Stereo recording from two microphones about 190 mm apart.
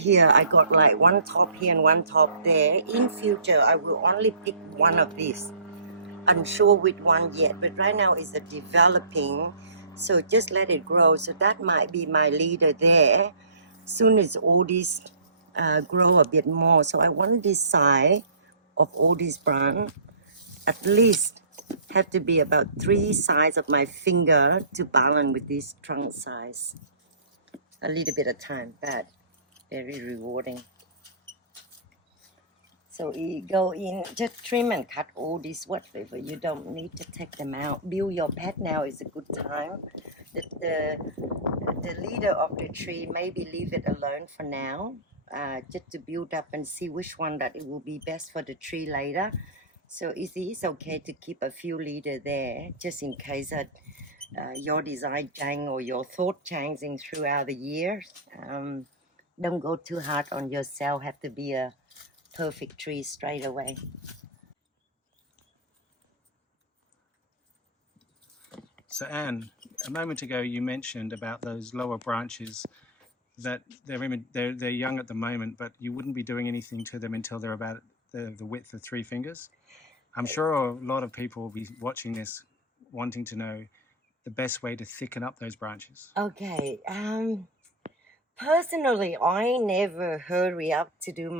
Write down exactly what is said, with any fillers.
Here I got like one top here and one top there. In future I will only pick one of these. Unsure which one yet, but right now it's a developing, so just let it grow. So that might be my leader there. Soon as all these uh, grow a bit more, so I want this side of all these branch at least have to be about three sides of my finger to balance with this trunk size. A little bit of time, but very rewarding. So you go in, just trim and cut all this whatever. You don't need to take them out. Build your pet now is a good time. The, the, the leader of the tree, maybe leave it alone for now, uh, just to build up and see which one that it will be best for the tree later. So it is okay to keep a few leader there, just in case that uh, your design change or your thought changing throughout the years. Um, don't go too hard on yourself. Have to be a perfect tree straight away. So Anne, a moment ago you mentioned about those lower branches that they're, they're, they're young at the moment, but you wouldn't be doing anything to them until they're about the, the width of three fingers. I'm sure a lot of people will be watching this wanting to know the best way to thicken up those branches. Okay. Um, personally, I never hurry up to do my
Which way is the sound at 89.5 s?
5° left (ahead or behind).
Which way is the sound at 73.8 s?
10° left (ahead or behind).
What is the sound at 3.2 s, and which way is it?
Speech, 65° right (ahead or behind).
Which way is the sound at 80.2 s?
10° left (ahead or behind).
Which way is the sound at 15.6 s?
65° right (ahead or behind).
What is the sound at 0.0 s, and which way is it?
Speech, 65° right (ahead or behind).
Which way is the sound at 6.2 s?
80° right.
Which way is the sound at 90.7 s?
10° right (ahead or behind).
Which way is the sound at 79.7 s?
Centre (ahead or behind).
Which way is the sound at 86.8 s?
15° right (ahead or behind).